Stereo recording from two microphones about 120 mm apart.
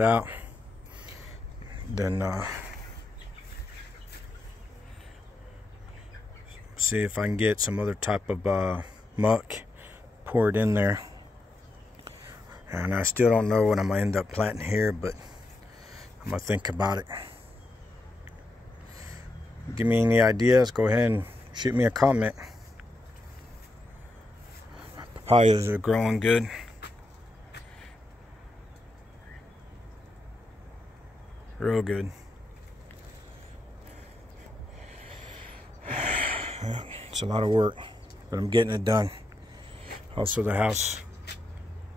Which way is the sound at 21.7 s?
25° right (ahead or behind).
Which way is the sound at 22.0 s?
10° right (ahead or behind).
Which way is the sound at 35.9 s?
50° right (ahead or behind).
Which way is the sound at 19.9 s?
20° right (ahead or behind).